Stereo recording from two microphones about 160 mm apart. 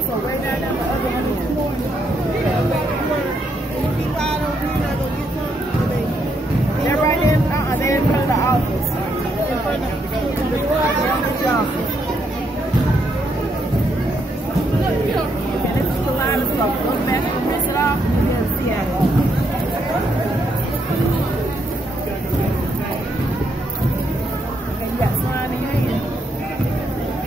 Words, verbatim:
So right now, I'm the other one this morning. Yeah, back to work. And you keep out over here, not gonna get some. They, they're right there. Uh-uh, they're in front of the office. In front of the office. Okay, this is the line of stuff. Go back and rinse it off. And then see how it is.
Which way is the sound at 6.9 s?
20° left (ahead or behind).